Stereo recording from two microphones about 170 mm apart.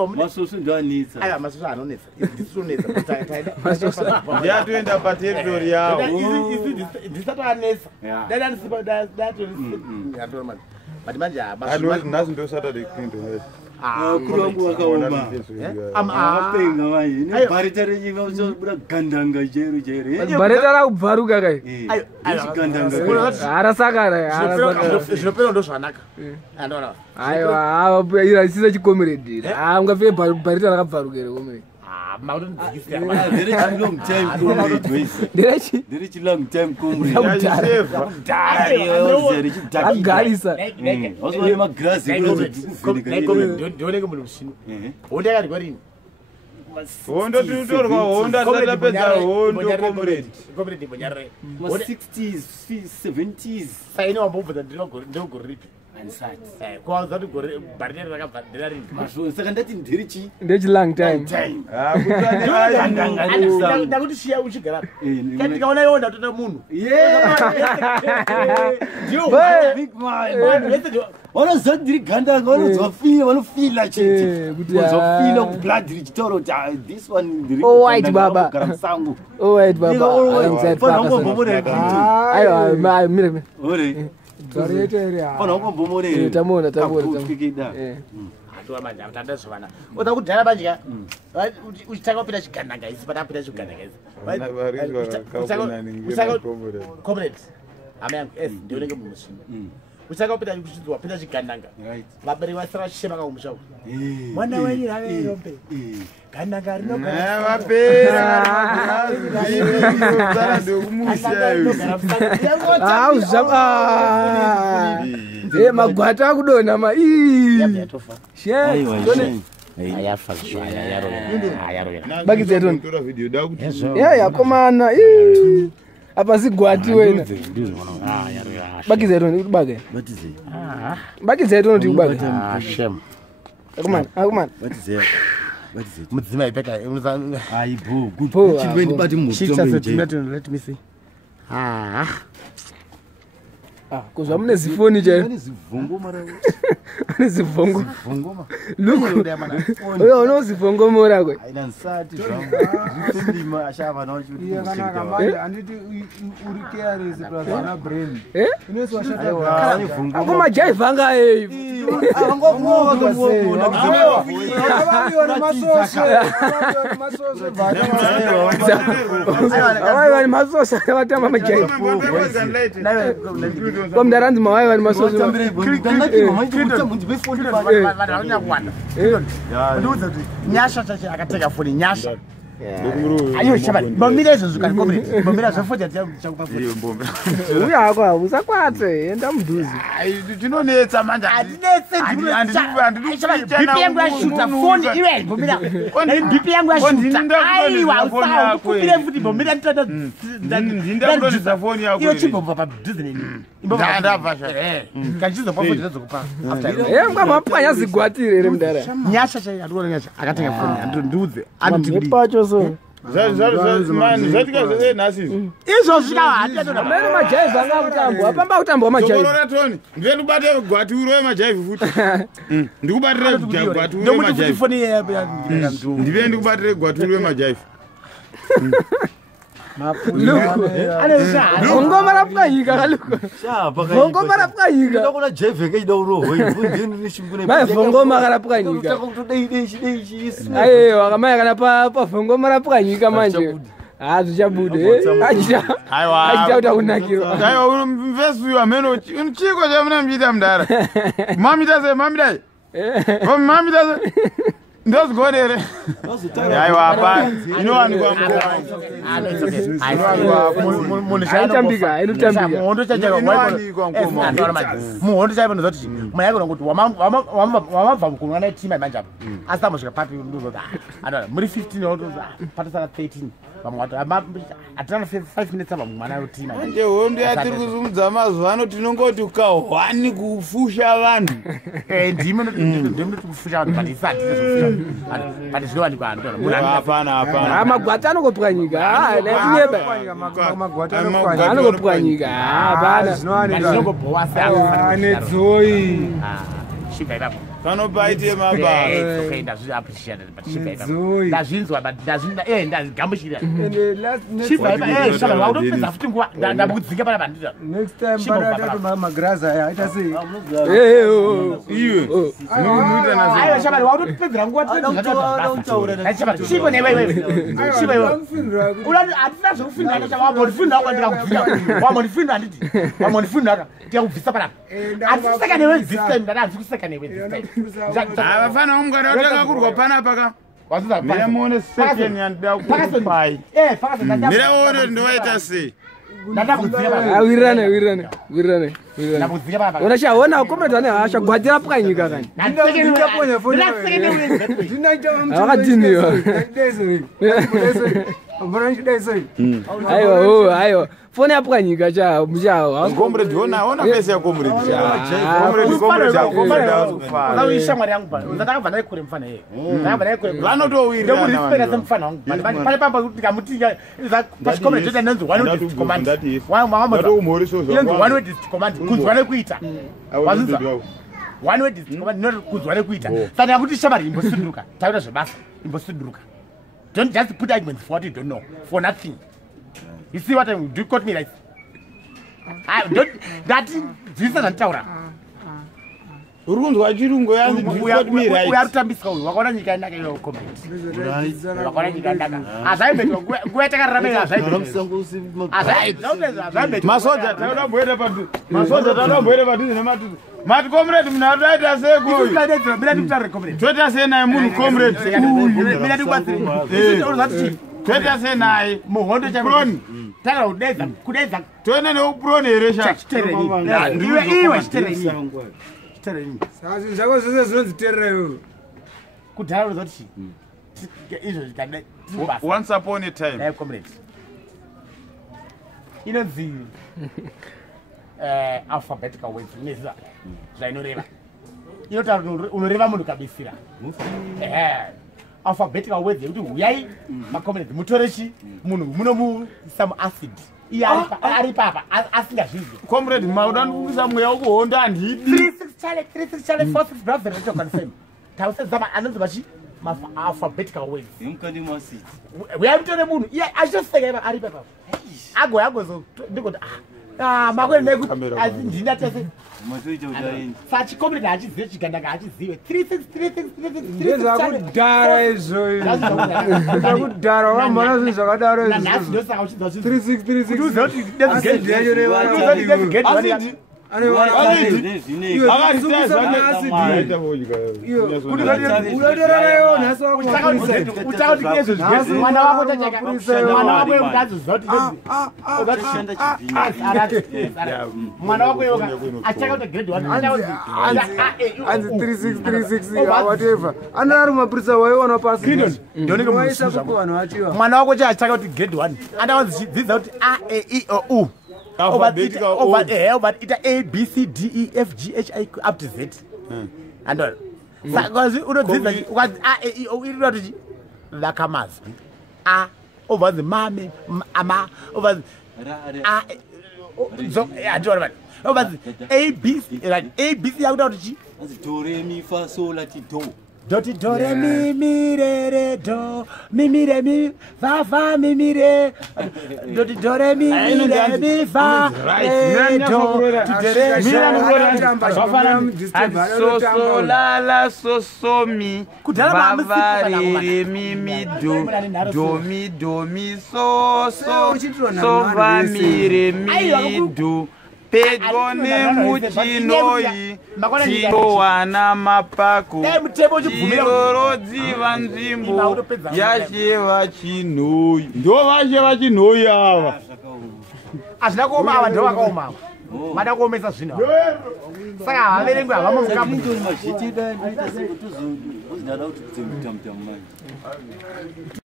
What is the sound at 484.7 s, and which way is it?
Speech, 20° right (ahead or behind).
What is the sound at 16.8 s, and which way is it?
A man's voice, 70° right (ahead or behind).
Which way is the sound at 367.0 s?
35° right (ahead or behind).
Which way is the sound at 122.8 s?
55° right (ahead or behind).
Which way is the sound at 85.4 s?
15° right (ahead or behind).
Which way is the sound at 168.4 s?
10° right (ahead or behind).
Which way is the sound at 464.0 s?
30° right (ahead or behind).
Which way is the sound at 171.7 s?
90° right.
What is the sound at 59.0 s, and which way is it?
Speech, 65° right (ahead or behind).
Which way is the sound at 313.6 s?
25° left (ahead or behind).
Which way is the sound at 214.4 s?
45° right (ahead or behind).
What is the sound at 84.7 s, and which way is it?
Speech, 40° right (ahead or behind).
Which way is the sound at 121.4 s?
35° right (ahead or behind).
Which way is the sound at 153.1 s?
10° right (ahead or behind).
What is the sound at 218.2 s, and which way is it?
Speech, 20° right (ahead or behind).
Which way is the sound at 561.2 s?
5° right (ahead or behind).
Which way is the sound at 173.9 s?
5° right (ahead or behind).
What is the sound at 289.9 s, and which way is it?
Speech, 80° right.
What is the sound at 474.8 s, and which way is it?
Speech, 65° right (ahead or behind).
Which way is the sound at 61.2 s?
20° right (ahead or behind).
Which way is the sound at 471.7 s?
65° right (ahead or behind).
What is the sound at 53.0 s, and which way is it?
Speech, 65° right (ahead or behind).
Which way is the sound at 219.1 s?
55° right (ahead or behind).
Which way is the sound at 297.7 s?
35° right (ahead or behind).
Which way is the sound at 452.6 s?
20° right (ahead or behind).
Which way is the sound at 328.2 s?
90° right.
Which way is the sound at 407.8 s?
5° left (ahead or behind).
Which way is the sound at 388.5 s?
5° right (ahead or behind).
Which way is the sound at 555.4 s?
30° right (ahead or behind).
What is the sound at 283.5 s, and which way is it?
Speech, 15° right (ahead or behind).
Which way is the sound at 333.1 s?
25° right (ahead or behind).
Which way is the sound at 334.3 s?
85° right.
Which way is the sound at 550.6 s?
25° right (ahead or behind).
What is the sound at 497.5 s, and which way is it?
Speech, 5° right (ahead or behind).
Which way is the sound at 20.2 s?
5° right (ahead or behind).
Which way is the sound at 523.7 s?
25° left (ahead or behind).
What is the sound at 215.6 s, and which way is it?
A man's voice, centre (ahead or behind).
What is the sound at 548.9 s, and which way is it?
A man's voice, 25° right (ahead or behind).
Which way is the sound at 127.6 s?
35° right (ahead or behind).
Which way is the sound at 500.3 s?
10° right (ahead or behind).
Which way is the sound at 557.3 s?
45° left (ahead or behind).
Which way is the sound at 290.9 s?
65° right (ahead or behind).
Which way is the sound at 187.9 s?
15° left (ahead or behind).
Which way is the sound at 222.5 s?
70° right (ahead or behind).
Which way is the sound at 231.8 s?
Centre (ahead or behind).